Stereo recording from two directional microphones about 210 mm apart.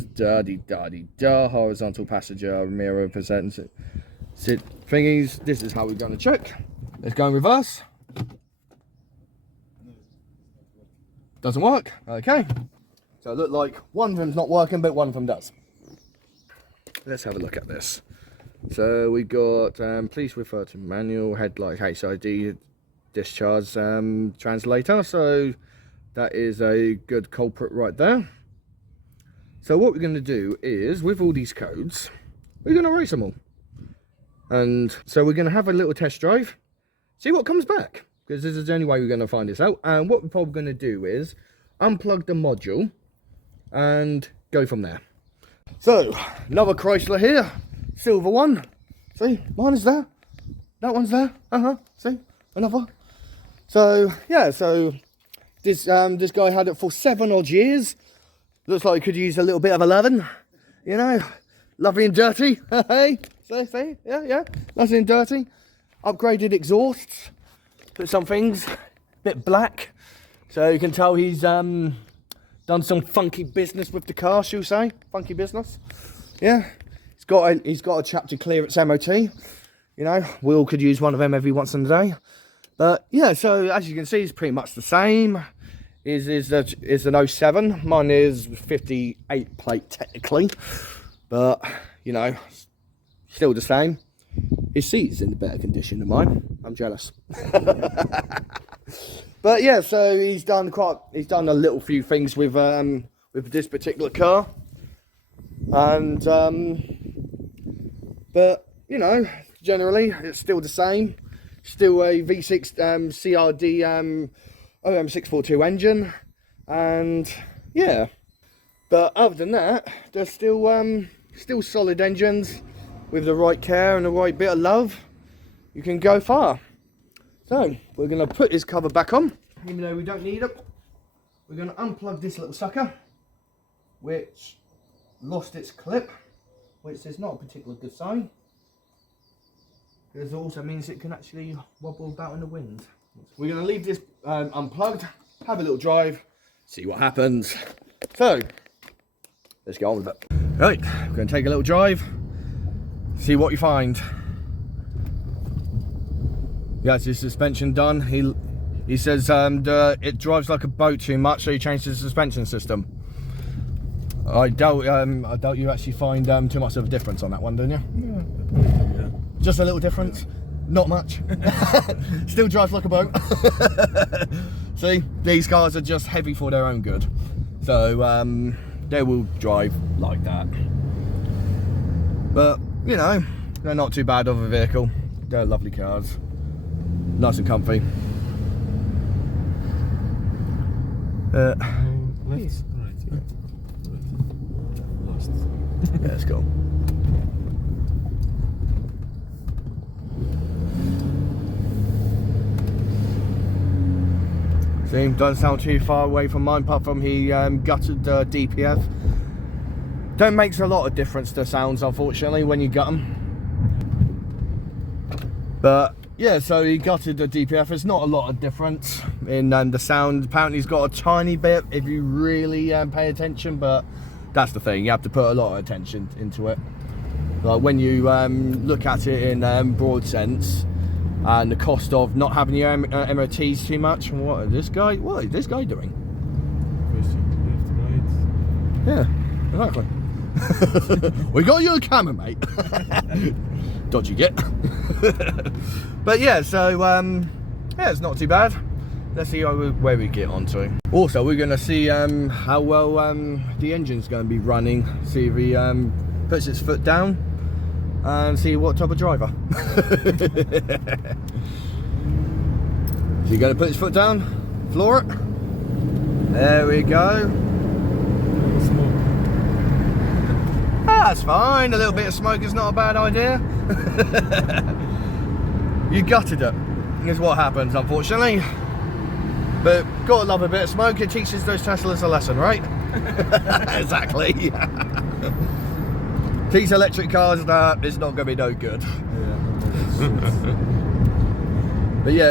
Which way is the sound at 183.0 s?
15° left (ahead or behind).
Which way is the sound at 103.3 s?
10° left (ahead or behind).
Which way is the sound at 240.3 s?
15° left (ahead or behind).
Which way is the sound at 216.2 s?
25° left (ahead or behind).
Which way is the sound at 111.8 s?
30° left (ahead or behind).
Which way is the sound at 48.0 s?
10° right (ahead or behind).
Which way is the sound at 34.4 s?
55° right (ahead or behind).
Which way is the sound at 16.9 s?
55° right (ahead or behind).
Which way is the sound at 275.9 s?
5° right (ahead or behind).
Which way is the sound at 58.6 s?
10° left (ahead or behind).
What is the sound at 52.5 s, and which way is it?
Speech, 25° right (ahead or behind).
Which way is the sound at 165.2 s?
25° left (ahead or behind).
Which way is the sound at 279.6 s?
5° left (ahead or behind).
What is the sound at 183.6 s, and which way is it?
Speech, 15° right (ahead or behind).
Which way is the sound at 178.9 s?
5° left (ahead or behind).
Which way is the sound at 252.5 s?
25° left (ahead or behind).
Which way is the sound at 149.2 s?
10° right (ahead or behind).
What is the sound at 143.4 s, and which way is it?
Speech, 30° right (ahead or behind).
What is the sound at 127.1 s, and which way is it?
Speech, 25° left (ahead or behind).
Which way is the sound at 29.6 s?
55° right (ahead or behind).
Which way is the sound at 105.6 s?
15° right (ahead or behind).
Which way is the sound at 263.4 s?
25° left (ahead or behind).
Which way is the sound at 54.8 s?
25° right (ahead or behind).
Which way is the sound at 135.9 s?
Centre (ahead or behind).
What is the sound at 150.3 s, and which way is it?
Speech, 10° left (ahead or behind).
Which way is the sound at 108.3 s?
35° right (ahead or behind).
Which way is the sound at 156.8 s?
20° left (ahead or behind).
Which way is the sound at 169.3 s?
25° left (ahead or behind).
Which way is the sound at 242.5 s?
35° left (ahead or behind).